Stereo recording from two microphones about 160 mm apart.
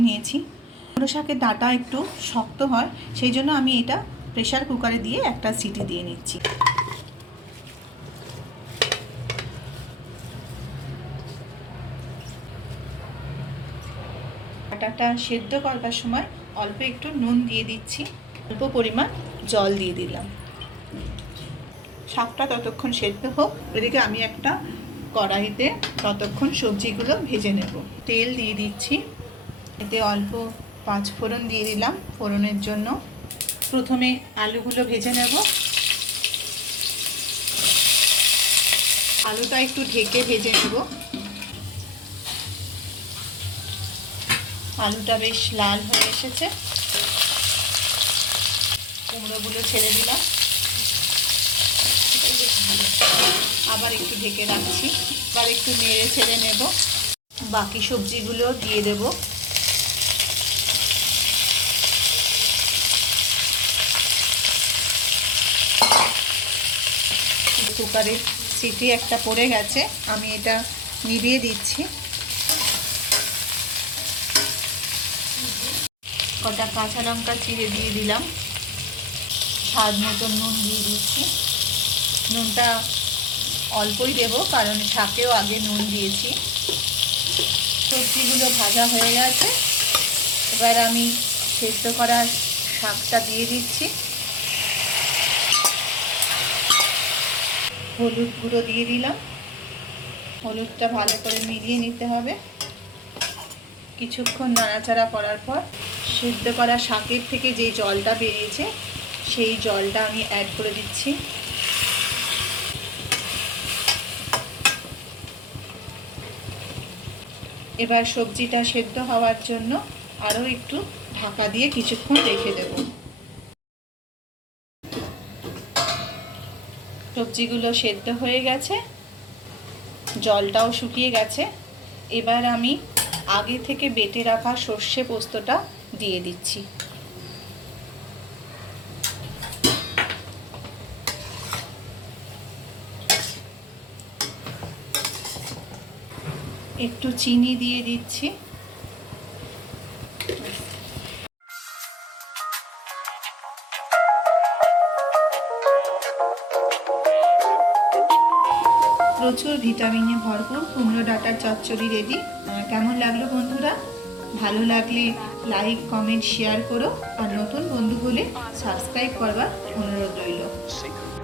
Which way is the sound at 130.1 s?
45° right (ahead or behind).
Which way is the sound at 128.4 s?
45° right (ahead or behind).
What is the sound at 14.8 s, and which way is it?
A woman's voice, 55° right (ahead or behind).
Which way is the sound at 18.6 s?
45° right (ahead or behind).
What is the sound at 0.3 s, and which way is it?
A woman's voice, 35° right (ahead or behind).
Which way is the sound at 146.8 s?
40° right (ahead or behind).